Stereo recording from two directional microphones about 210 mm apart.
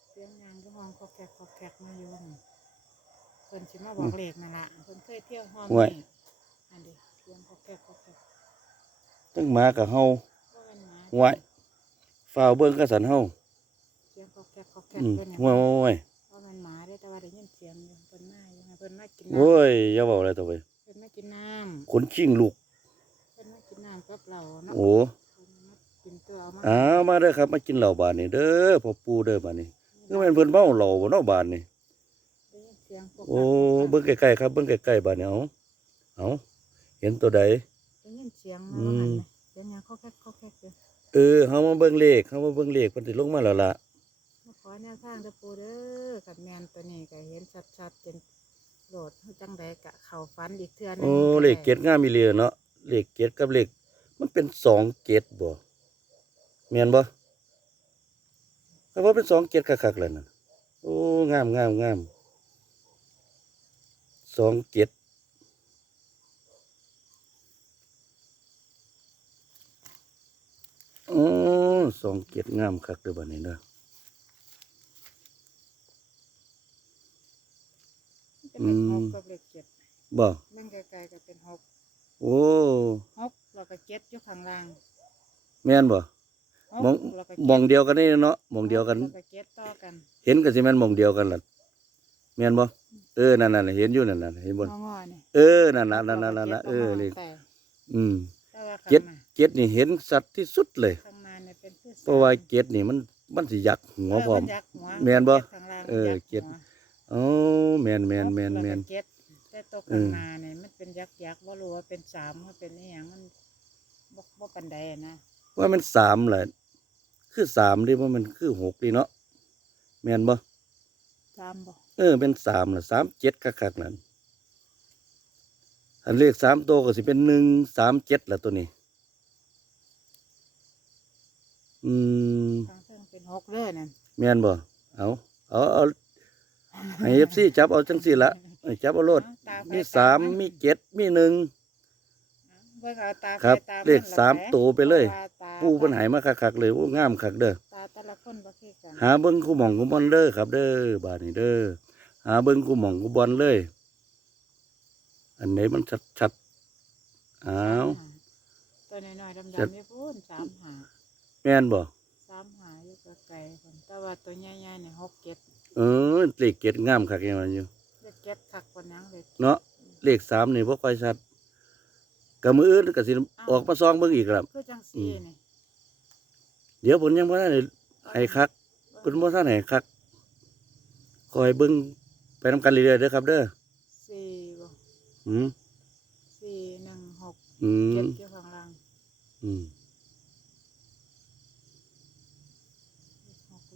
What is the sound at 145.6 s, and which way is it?
Speech, 15° right (ahead or behind).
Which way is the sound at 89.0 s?
35° left (ahead or behind).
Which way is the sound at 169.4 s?
10° right (ahead or behind).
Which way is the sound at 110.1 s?
35° left (ahead or behind).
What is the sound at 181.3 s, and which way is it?
Speech, 10° right (ahead or behind).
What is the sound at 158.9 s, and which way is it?
Cricket, 30° left (ahead or behind).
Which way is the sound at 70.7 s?
15° right (ahead or behind).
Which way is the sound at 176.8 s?
10° right (ahead or behind).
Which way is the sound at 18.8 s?
20° left (ahead or behind).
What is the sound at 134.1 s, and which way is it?
Cricket, 15° right (ahead or behind).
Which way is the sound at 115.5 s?
15° right (ahead or behind).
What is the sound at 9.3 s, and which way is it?
Speech, 10° right (ahead or behind).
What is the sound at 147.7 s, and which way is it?
Speech, 30° left (ahead or behind).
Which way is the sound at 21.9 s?
10° right (ahead or behind).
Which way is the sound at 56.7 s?
15° right (ahead or behind).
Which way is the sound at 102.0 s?
15° right (ahead or behind).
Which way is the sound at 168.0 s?
25° left (ahead or behind).